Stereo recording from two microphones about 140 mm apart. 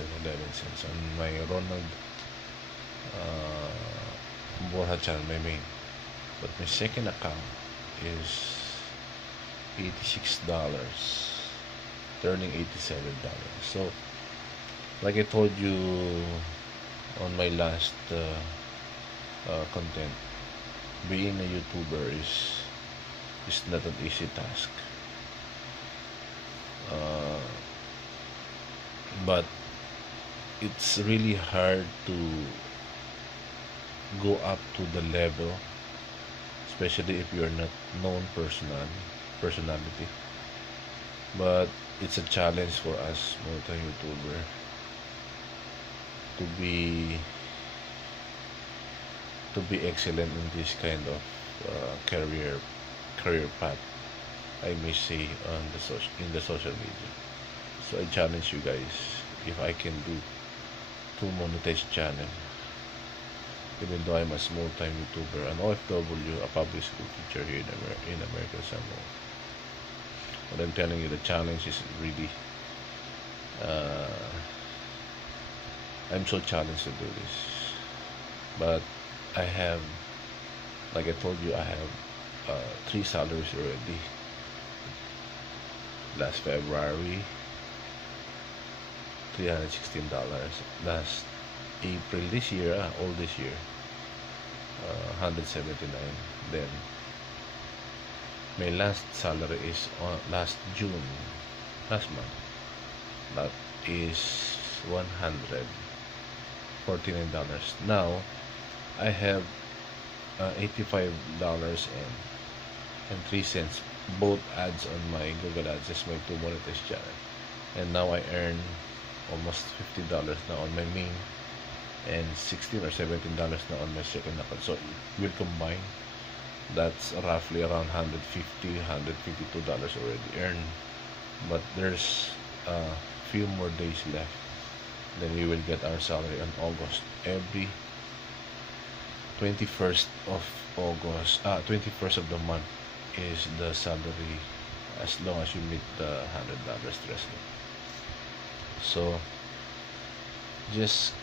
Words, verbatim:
magdidimensions. And may Ronald uh, Borja channel, my main. But my second account is eighty-six dollars, turning eighty-seven dollars. So, like I told you on my last uh, uh, content, being a YouTuber is is not an easy task. Uh, but it's really hard to go up to the level, especially if you're not known personal personality. But it's a challenge for us multi-YouTuber to be to be excellent in this kind of uh, career career path, I may say, on the social in the social media. So I challenge you guys, if I can do two monetized channel, even though I'm a small time YouTuber, an O F W, a public school teacher here in America, in America somewhere. But I'm telling you, the challenge is really uh, I'm so challenged to do this. But I have, like I told you, I have uh, three salaries already. Last February, three hundred sixteen dollars. Last April this year, ah, all this year, uh, one hundred seventy-nine. Then my last salary is on last June, last month. That is one hundred forty-nine dollars. Now I have uh, eighty-five dollars and and three cents, both ads on my Google Ads, is my two monetized channel, and now I earn almost fifty dollars now on my main, and sixteen or seventeen dollars now on my second account. So we'll combine, that's roughly around one hundred fifty, one hundred fifty-two dollars already earned. But there's a uh, few more days left, then we will get our salary on August. Every twenty-first of August, ah, twenty-first of the month is the salary, as long as you meet the one hundred dollars threshold. So just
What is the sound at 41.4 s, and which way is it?
Speech, 10° right (ahead or behind).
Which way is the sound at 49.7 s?
15° right (ahead or behind).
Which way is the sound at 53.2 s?
10° right (ahead or behind).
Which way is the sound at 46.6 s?
15° right (ahead or behind).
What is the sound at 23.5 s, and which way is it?
Speech, 20° right (ahead or behind).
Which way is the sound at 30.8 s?
15° right (ahead or behind).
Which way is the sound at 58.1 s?
10° right (ahead or behind).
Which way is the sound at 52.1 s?
15° right (ahead or behind).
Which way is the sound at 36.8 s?
20° right (ahead or behind).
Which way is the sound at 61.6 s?
15° right (ahead or behind).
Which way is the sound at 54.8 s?
15° right (ahead or behind).